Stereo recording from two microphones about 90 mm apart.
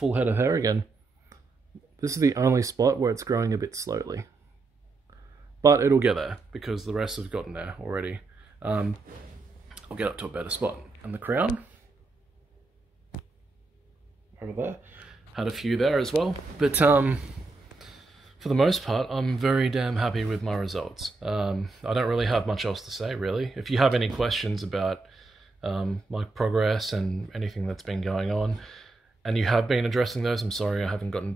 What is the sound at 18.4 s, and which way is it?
Speech, centre (ahead or behind).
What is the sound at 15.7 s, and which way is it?
Speech, centre (ahead or behind).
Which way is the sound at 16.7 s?
20° right (ahead or behind).